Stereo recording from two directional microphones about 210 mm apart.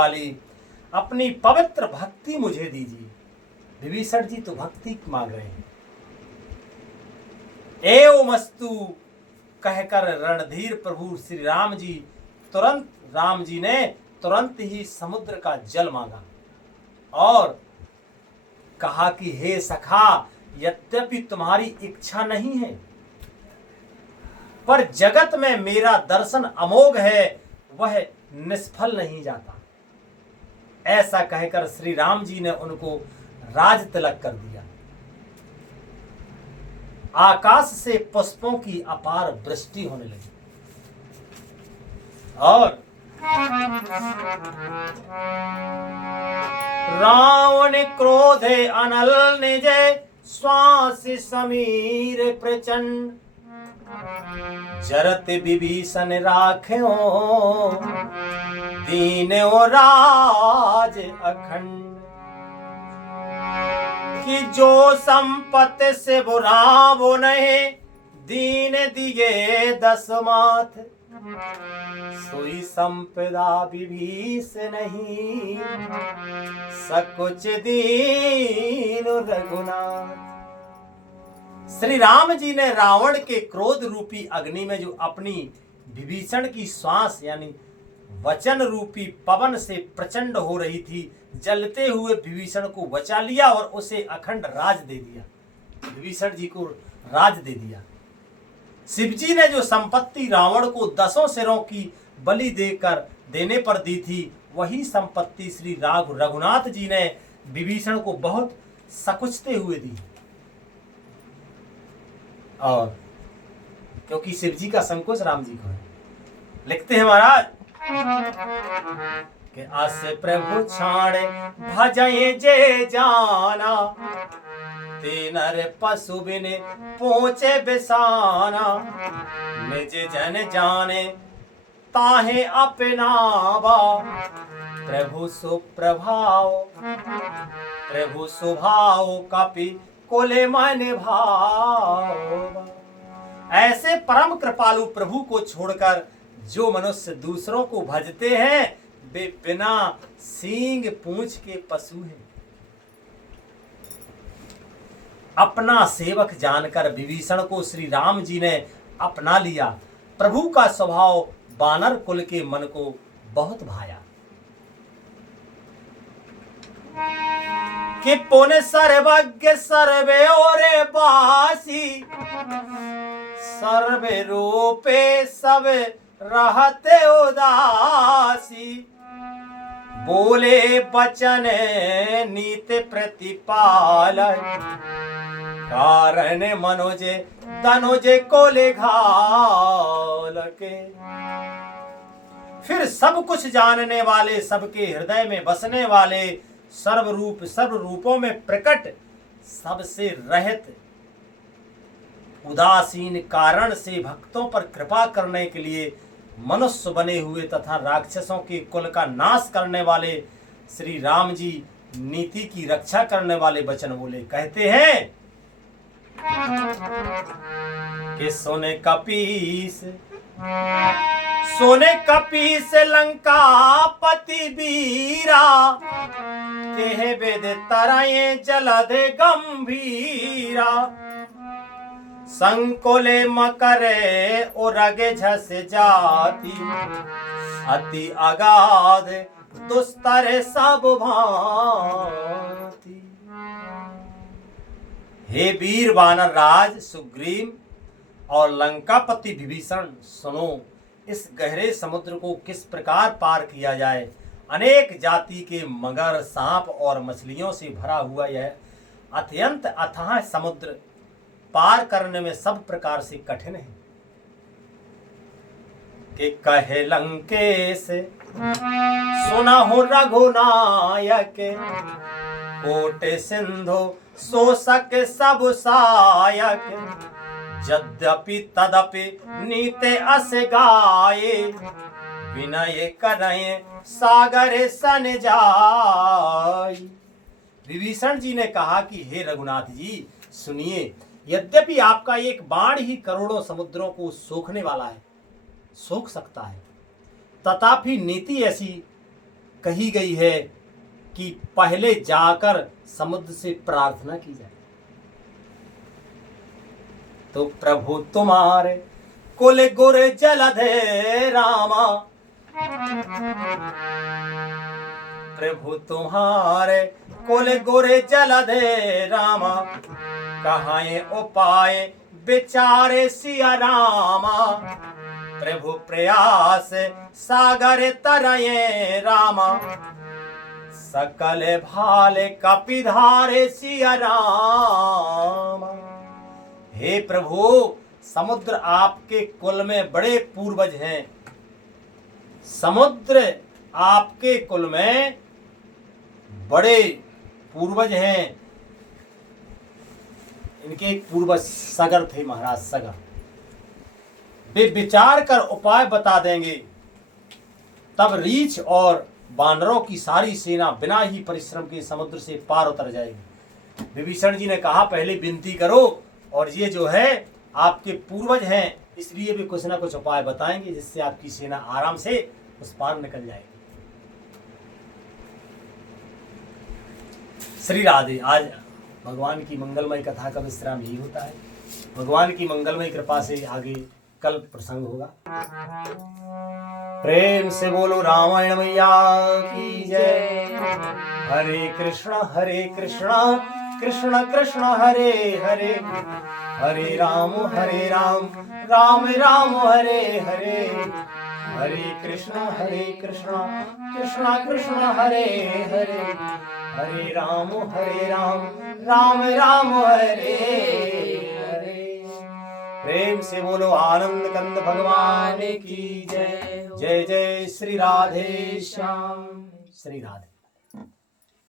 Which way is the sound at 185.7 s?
15° left (ahead or behind).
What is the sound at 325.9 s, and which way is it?
Mantra, 15° left (ahead or behind).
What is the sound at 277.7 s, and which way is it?
Speech, 10° left (ahead or behind).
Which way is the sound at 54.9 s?
10° left (ahead or behind).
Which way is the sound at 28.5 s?
15° left (ahead or behind).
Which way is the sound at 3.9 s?
15° left (ahead or behind).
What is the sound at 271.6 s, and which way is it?
Music, 10° right (ahead or behind).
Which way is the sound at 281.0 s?
15° left (ahead or behind).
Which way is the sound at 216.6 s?
10° right (ahead or behind).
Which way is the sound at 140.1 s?
10° left (ahead or behind).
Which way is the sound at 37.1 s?
15° left (ahead or behind).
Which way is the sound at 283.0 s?
10° left (ahead or behind).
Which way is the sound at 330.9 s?
15° left (ahead or behind).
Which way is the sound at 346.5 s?
20° left (ahead or behind).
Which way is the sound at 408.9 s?
15° left (ahead or behind).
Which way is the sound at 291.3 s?
20° left (ahead or behind).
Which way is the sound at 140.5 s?
10° left (ahead or behind).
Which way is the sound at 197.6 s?
15° left (ahead or behind).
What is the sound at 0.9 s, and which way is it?
Speech, 15° left (ahead or behind).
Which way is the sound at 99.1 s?
15° left (ahead or behind).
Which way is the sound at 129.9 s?
10° left (ahead or behind).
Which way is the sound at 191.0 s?
5° right (ahead or behind).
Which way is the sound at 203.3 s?
15° left (ahead or behind).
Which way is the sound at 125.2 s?
15° left (ahead or behind).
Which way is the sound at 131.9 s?
10° left (ahead or behind).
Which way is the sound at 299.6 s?
20° left (ahead or behind).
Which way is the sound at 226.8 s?
15° left (ahead or behind).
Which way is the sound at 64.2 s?
10° left (ahead or behind).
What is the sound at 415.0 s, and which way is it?
Mantra, centre (ahead or behind).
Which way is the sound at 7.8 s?
15° left (ahead or behind).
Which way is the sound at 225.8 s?
10° right (ahead or behind).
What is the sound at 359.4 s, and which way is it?
A man's voice, 20° left (ahead or behind).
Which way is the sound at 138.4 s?
15° left (ahead or behind).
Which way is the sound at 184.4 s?
10° right (ahead or behind).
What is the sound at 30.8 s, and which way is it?
Speech, 15° left (ahead or behind).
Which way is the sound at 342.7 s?
20° left (ahead or behind).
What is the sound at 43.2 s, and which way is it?
Music, 10° right (ahead or behind).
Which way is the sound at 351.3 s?
20° left (ahead or behind).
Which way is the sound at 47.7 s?
10° left (ahead or behind).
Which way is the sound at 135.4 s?
15° left (ahead or behind).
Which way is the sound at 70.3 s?
10° left (ahead or behind).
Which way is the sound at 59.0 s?
15° left (ahead or behind).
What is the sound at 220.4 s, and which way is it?
Music, 10° right (ahead or behind).